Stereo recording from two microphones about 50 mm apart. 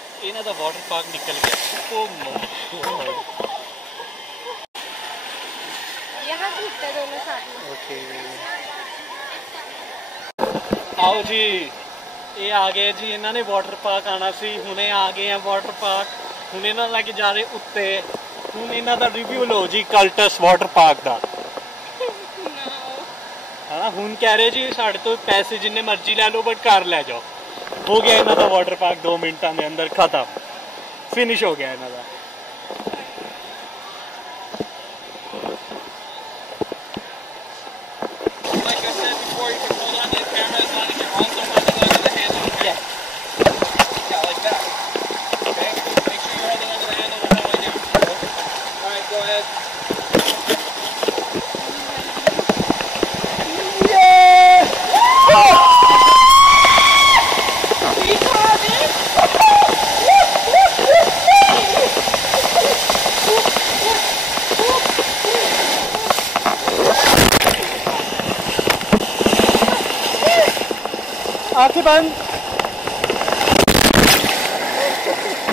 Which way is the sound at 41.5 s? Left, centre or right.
Centre.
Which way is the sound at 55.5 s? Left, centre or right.
Right.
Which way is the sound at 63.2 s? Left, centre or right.
Centre.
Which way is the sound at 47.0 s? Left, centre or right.
Centre.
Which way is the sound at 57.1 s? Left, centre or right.
Centre.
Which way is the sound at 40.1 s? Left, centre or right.
Left.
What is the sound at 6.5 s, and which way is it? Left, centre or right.
Speech, centre.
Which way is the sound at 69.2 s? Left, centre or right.
Centre.